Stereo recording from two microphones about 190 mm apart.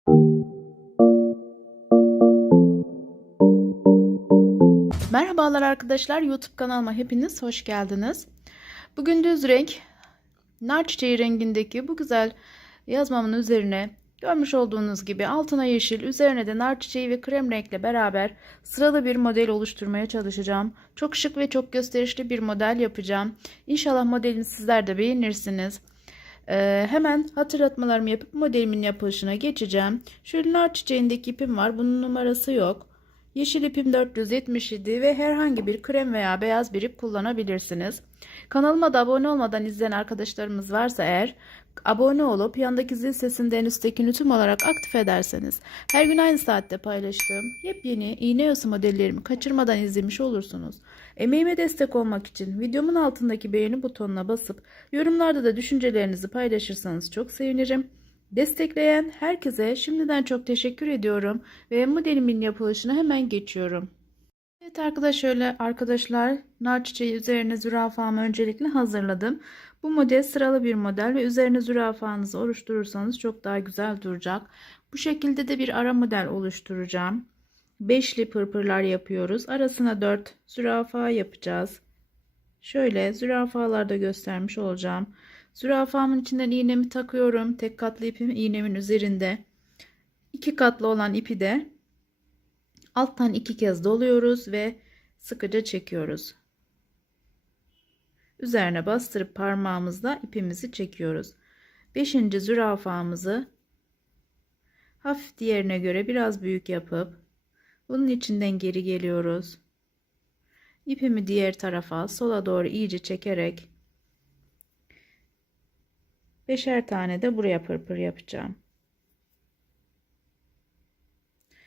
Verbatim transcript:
Merhabalar arkadaşlar, YouTube kanalıma hepiniz hoş geldiniz. Bugün düz renk nar çiçeği rengindeki bu güzel yazmamın üzerine görmüş olduğunuz gibi altına yeşil, üzerine de nar çiçeği ve krem renkle beraber sıralı bir model oluşturmaya çalışacağım. Çok şık ve çok gösterişli bir model yapacağım. İnşallah modelini sizler de beğenirsiniz. Ee, hemen hatırlatmalarımı yapıp modelimin yapılışına geçeceğim. Şöyle nar çiçeğindeki ipim var. Bunun numarası yok. Yeşil ipim dört yüz yetmiş yedi ve herhangi bir krem veya beyaz bir ip kullanabilirsiniz. Kanalıma da abone olmadan izleyen arkadaşlarımız varsa eğer abone olup yanındaki zil sesini de en üsttekini tüm olarak aktif ederseniz her gün aynı saatte paylaştığım yepyeni iğne oyası modellerimi kaçırmadan izlemiş olursunuz. Emeğime destek olmak için videomun altındaki beğeni butonuna basıp yorumlarda da düşüncelerinizi paylaşırsanız çok sevinirim. Destekleyen herkese şimdiden çok teşekkür ediyorum ve modelimin yapılışına hemen geçiyorum. Evet arkadaşlar, şöyle arkadaşlar nar çiçeği üzerine zürafamı öncelikle hazırladım. Bu model sıralı bir model ve üzerine zürafanızı oluşturursanız çok daha güzel duracak. Bu şekilde de bir ara model oluşturacağım. Beşli pırpırlar yapıyoruz. Arasına dört zürafa yapacağız. Şöyle zürafalarda göstermiş olacağım. Zürafamın içinden iğnemi takıyorum. Tek katlı ipim iğnemin üzerinde. İki katlı olan ipi de alttan iki kez doluyoruz ve sıkıca çekiyoruz. Üzerine bastırıp parmağımızla ipimizi çekiyoruz. Beşinci zürafamızı hafif diğerine göre biraz büyük yapıp bunun içinden geri geliyoruz. İpimi diğer tarafa sola doğru iyice çekerek beşer tane de buraya pırpır yapacağım.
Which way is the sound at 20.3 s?
15° right (ahead or behind).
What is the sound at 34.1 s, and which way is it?
A woman's voice, 10° left (ahead or behind).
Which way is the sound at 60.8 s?
Centre (ahead or behind).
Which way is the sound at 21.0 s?
Centre (ahead or behind).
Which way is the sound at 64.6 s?
Centre (ahead or behind).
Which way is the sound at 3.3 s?
Centre (ahead or behind).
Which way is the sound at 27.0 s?
15° left (ahead or behind).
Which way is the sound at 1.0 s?
Centre (ahead or behind).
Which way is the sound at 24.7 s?
Centre (ahead or behind).